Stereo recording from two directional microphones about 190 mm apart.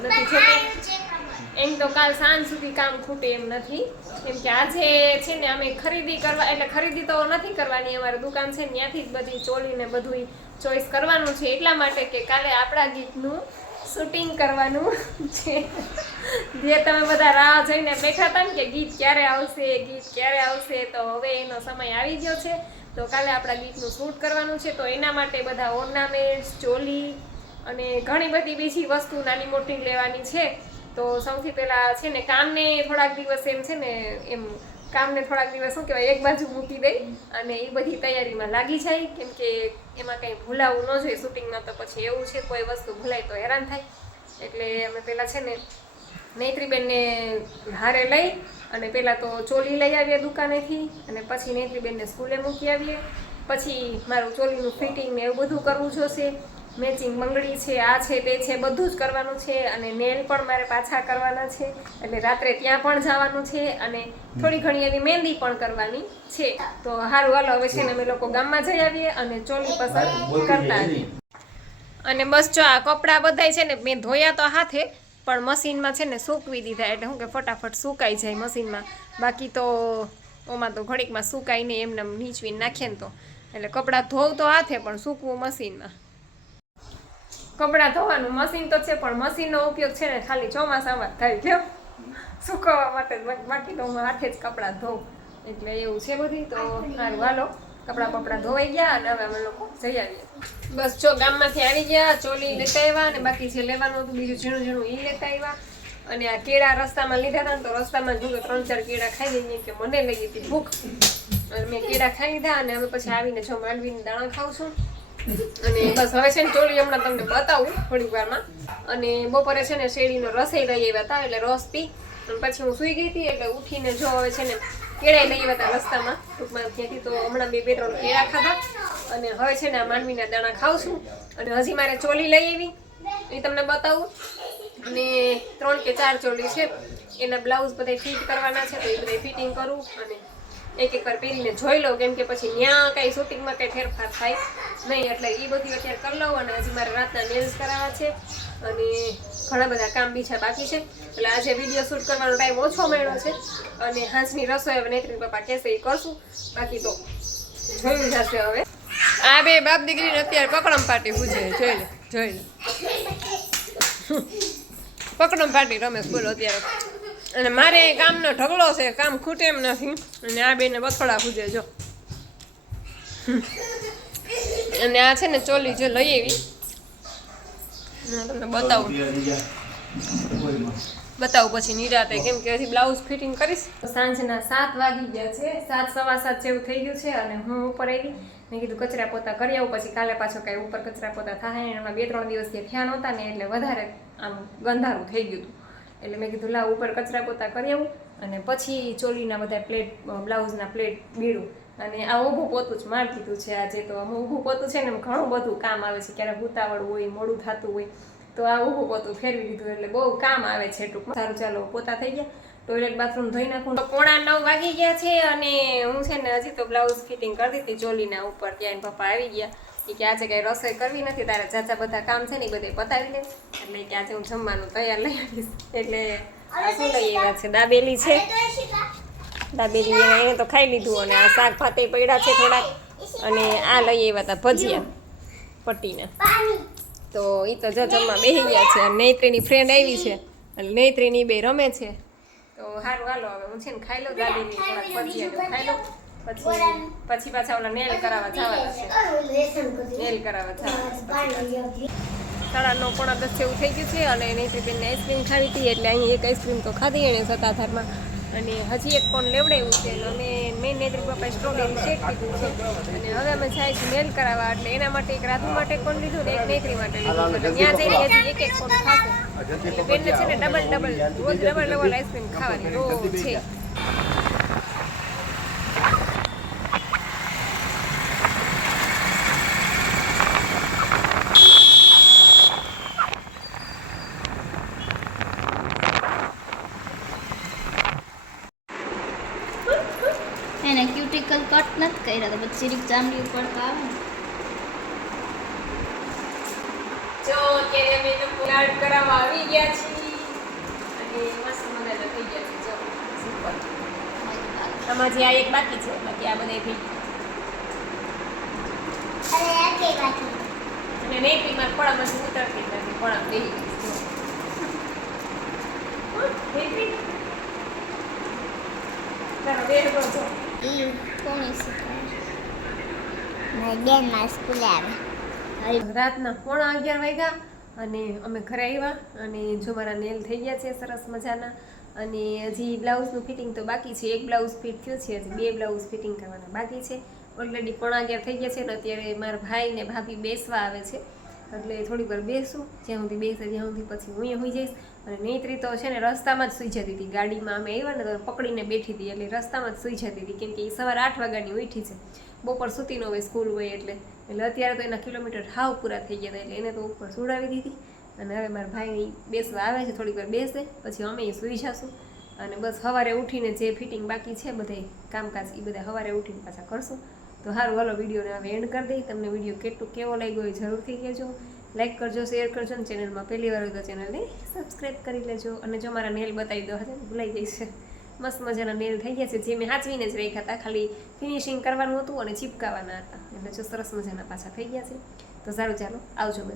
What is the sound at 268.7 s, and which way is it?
Speech, 55° left (ahead or behind).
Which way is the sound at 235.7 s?
20° right (ahead or behind).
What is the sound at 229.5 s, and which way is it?
A child's voice, 15° right (ahead or behind).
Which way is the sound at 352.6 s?
5° right (ahead or behind).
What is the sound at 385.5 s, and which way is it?
A woman's voice, centre (ahead or behind).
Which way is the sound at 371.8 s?
Centre (ahead or behind).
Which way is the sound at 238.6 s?
30° right (ahead or behind).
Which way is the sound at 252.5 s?
10° left (ahead or behind).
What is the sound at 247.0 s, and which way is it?
A woman's voice, 15° left (ahead or behind).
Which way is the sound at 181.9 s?
5° left (ahead or behind).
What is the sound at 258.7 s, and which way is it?
Speech, 10° left (ahead or behind).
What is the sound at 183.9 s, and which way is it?
A woman's voice, 15° left (ahead or behind).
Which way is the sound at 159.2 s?
5° left (ahead or behind).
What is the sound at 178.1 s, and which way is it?
A woman's voice, 5° right (ahead or behind).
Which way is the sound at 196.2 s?
10° left (ahead or behind).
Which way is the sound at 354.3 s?
5° left (ahead or behind).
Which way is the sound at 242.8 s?
15° left (ahead or behind).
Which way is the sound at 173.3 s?
Centre (ahead or behind).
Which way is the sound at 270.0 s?
5° left (ahead or behind).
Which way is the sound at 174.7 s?
Centre (ahead or behind).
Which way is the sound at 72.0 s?
5° right (ahead or behind).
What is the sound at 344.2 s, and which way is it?
A woman's voice, 5° right (ahead or behind).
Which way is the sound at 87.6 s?
10° left (ahead or behind).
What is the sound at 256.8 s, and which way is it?
Speech, 25° right (ahead or behind).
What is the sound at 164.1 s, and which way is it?
A woman's voice, centre (ahead or behind).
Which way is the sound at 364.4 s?
Centre (ahead or behind).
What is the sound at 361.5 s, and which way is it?
A woman's voice, centre (ahead or behind).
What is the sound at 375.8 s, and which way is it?
A woman's voice, centre (ahead or behind).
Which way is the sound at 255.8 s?
10° right (ahead or behind).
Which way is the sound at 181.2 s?
Centre (ahead or behind).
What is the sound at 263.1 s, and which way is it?
Speech, 10° left (ahead or behind).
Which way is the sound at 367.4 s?
Centre (ahead or behind).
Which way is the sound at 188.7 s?
5° left (ahead or behind).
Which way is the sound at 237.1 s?
20° right (ahead or behind).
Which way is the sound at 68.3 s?
10° left (ahead or behind).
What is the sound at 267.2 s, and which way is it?
Speech, 10° left (ahead or behind).